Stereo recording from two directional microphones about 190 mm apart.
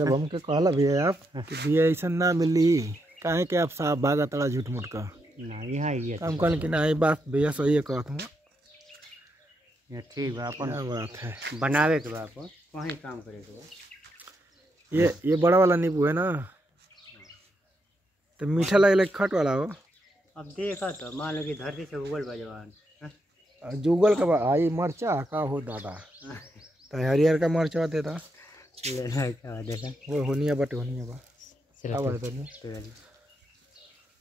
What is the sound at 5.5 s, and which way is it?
Speech, 35° right (ahead or behind).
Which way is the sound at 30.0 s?
5° right (ahead or behind).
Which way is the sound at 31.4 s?
40° left (ahead or behind).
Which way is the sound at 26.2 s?
15° left (ahead or behind).